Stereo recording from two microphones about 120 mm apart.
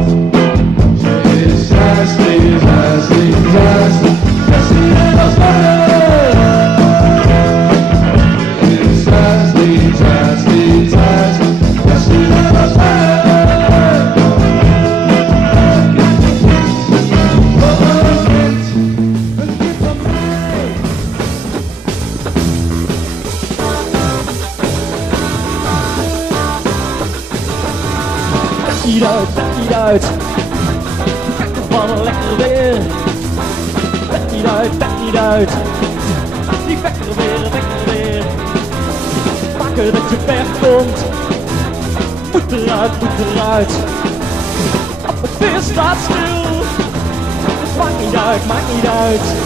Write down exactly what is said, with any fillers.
Zaszli, zaszli, zaszli, zaszli na rozmawiać. Zaszli, zaszli, zaszli, zaszli na rozmawiać. Dak niet uit, dak niet uit. Van lekker weer. Dak niet uit, dak niet uit. Die wekker weer, wekker weer. Pakken dat je wegkomt. Moet eruit, moet eruit. Op het weer staat stil. Het maakt niet uit, maakt niet uit.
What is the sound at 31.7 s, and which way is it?
Music, 15° right (ahead or behind).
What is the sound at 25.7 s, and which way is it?
Music, 15° right (ahead or behind).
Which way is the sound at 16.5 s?
50° left (ahead or behind).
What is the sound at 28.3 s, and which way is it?
Music, 15° right (ahead or behind).